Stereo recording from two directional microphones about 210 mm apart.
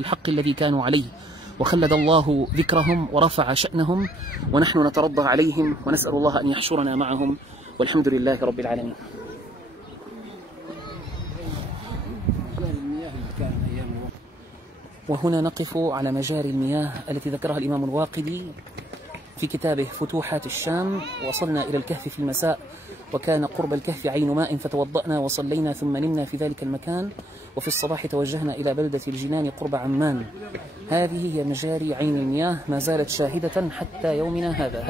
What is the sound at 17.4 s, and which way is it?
Speech, 10° right (ahead or behind).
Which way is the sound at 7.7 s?
20° right (ahead or behind).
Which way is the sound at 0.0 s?
25° right (ahead or behind).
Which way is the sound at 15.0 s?
15° right (ahead or behind).